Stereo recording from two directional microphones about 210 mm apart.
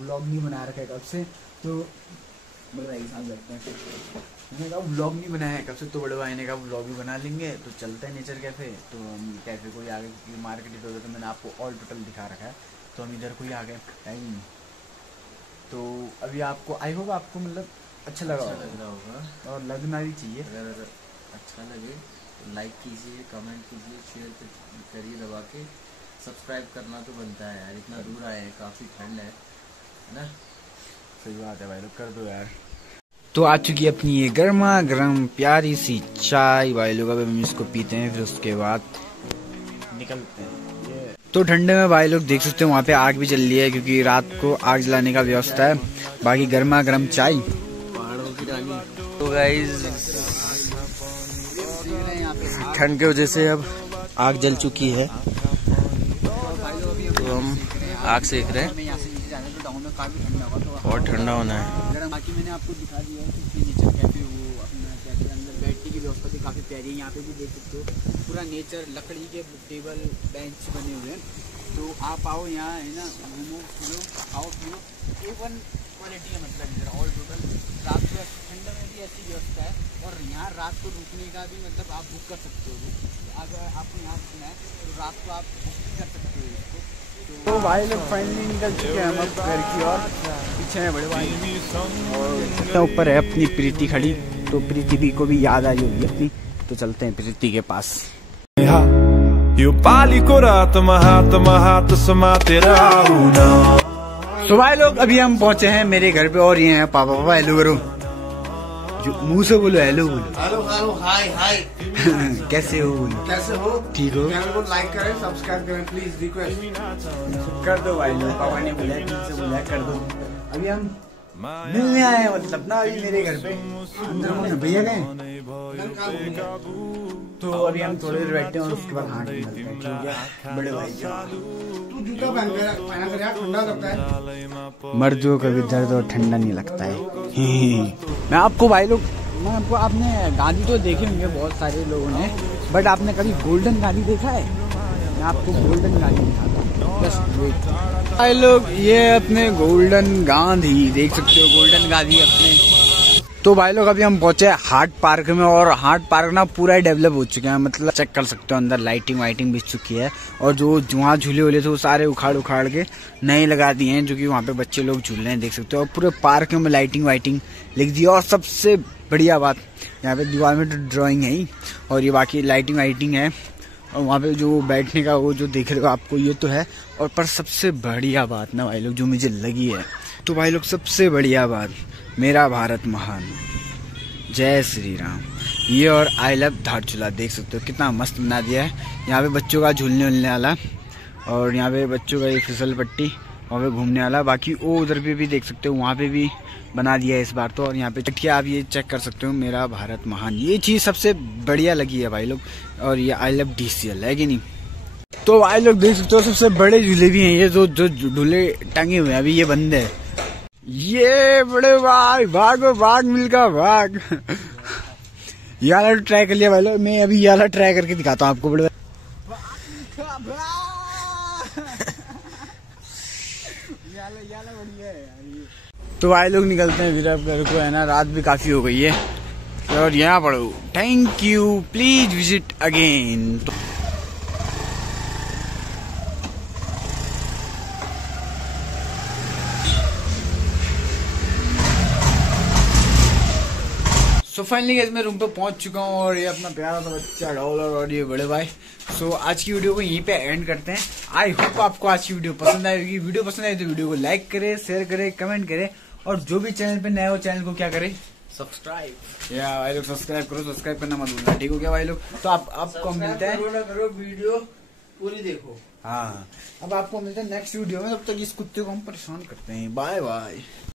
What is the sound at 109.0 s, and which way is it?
A man's voice, 10° right (ahead or behind).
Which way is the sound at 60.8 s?
Centre (ahead or behind).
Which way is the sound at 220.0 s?
Centre (ahead or behind).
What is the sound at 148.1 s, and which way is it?
Speech, centre (ahead or behind).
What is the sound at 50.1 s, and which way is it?
Hiss, 5° right (ahead or behind).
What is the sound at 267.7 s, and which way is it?
Speech, 20° left (ahead or behind).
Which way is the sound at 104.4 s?
10° right (ahead or behind).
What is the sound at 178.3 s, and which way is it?
Speech, 25° left (ahead or behind).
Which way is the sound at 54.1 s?
30° right (ahead or behind).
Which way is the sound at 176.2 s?
25° right (ahead or behind).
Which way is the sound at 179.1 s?
15° right (ahead or behind).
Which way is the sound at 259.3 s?
10° right (ahead or behind).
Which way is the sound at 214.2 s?
10° right (ahead or behind).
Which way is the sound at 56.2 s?
5° left (ahead or behind).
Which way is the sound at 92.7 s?
Centre (ahead or behind).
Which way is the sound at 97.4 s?
20° left (ahead or behind).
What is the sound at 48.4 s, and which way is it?
Speech, centre (ahead or behind).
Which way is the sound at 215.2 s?
15° right (ahead or behind).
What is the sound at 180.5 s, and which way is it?
Speech, centre (ahead or behind).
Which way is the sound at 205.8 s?
25° right (ahead or behind).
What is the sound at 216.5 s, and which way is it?
A man's voice, 30° right (ahead or behind).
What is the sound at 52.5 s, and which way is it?
Speech, 10° right (ahead or behind).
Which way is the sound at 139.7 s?
20° right (ahead or behind).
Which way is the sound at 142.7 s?
15° right (ahead or behind).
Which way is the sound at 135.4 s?
Centre (ahead or behind).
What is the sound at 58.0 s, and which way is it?
Speech, 5° right (ahead or behind).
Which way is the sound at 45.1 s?
5° right (ahead or behind).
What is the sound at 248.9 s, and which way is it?
A man's voice, centre (ahead or behind).